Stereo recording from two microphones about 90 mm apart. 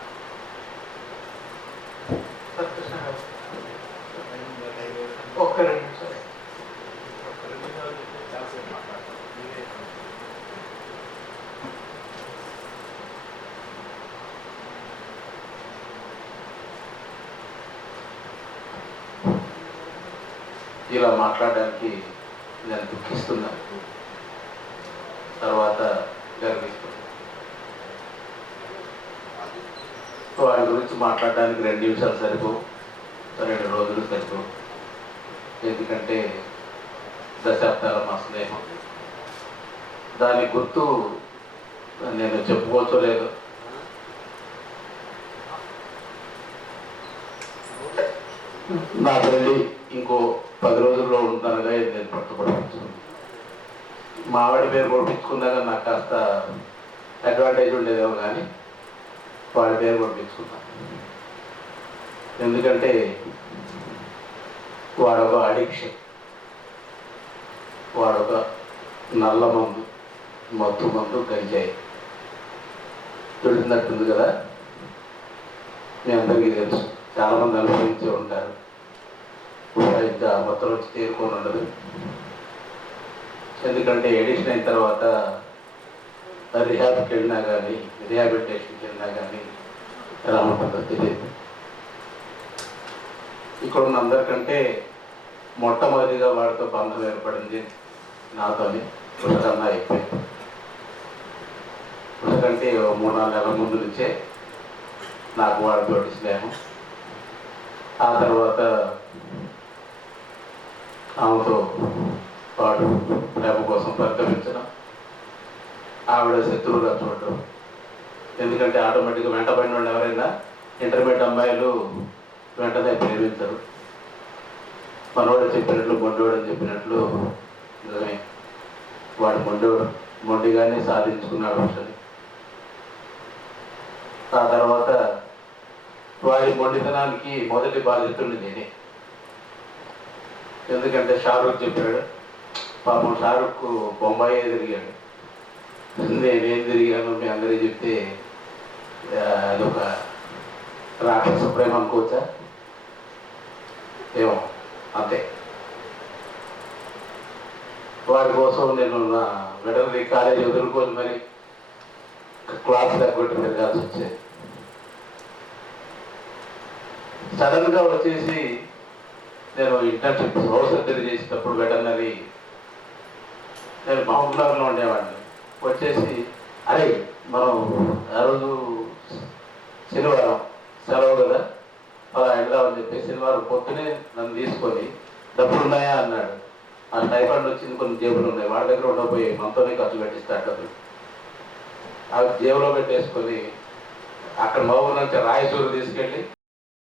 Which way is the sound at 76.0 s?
15° left (ahead or behind).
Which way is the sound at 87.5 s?
15° left (ahead or behind).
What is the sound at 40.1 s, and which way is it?
A man's voice, 15° left (ahead or behind).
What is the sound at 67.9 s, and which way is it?
Speech, 10° left (ahead or behind).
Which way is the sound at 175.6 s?
10° left (ahead or behind).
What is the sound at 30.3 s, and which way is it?
A man's voice, 15° left (ahead or behind).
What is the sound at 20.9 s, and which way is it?
A man's voice, 15° left (ahead or behind).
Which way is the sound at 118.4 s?
15° left (ahead or behind).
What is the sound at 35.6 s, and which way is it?
A man's voice, 10° left (ahead or behind).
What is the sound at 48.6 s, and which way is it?
A man's voice, 10° left (ahead or behind).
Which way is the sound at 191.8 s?
10° left (ahead or behind).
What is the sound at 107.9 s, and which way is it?
A man's voice, 15° left (ahead or behind).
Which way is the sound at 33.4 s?
10° left (ahead or behind).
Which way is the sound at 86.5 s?
15° left (ahead or behind).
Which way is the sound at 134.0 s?
10° left (ahead or behind).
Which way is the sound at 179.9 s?
10° left (ahead or behind).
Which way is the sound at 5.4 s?
15° left (ahead or behind).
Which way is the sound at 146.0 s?
10° left (ahead or behind).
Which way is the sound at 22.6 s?
15° left (ahead or behind).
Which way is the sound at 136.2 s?
10° left (ahead or behind).